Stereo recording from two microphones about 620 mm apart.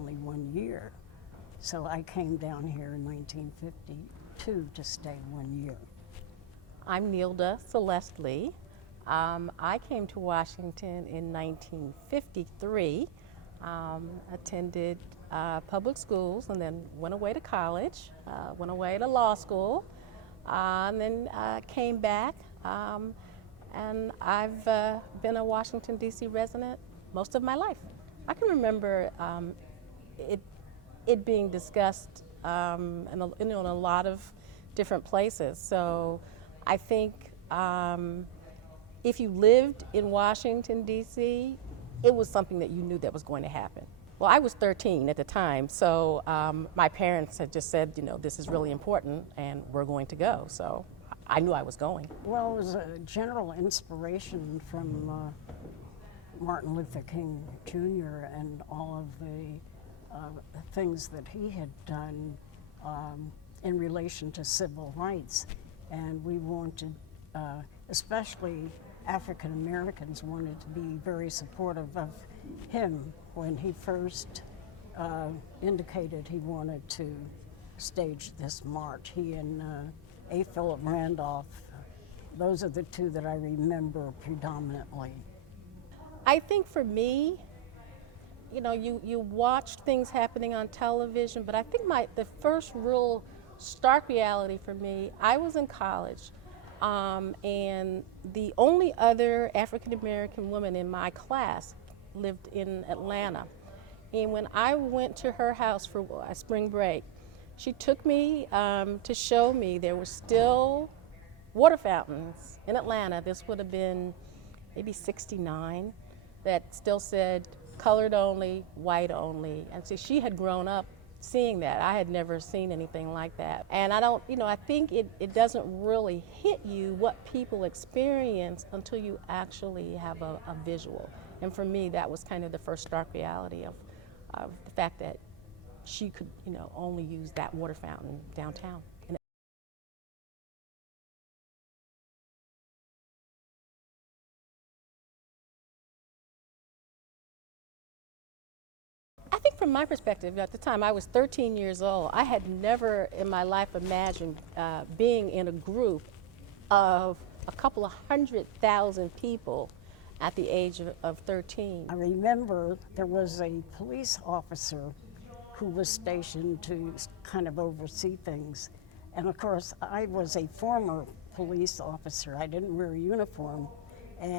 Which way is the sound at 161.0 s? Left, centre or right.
Right.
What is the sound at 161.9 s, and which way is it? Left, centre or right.
Speech, left.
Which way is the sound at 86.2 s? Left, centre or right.
Right.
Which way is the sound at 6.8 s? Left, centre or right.
Right.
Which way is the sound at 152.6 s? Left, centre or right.
Right.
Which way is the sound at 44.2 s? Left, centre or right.
Right.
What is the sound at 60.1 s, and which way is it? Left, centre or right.
A woman's voice, left.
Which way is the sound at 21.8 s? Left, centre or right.
Right.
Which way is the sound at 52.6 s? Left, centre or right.
Left.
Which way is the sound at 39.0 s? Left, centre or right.
Right.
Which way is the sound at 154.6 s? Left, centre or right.
Right.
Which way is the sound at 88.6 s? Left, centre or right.
Right.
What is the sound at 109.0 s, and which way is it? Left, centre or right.
A woman's voice, right.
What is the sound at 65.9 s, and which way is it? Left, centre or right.
Speech, left.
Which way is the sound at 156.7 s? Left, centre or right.
Right.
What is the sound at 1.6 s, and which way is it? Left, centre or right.
A woman's voice, left.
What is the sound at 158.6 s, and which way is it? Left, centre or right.
Speech, right.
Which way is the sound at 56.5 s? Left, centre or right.
Left.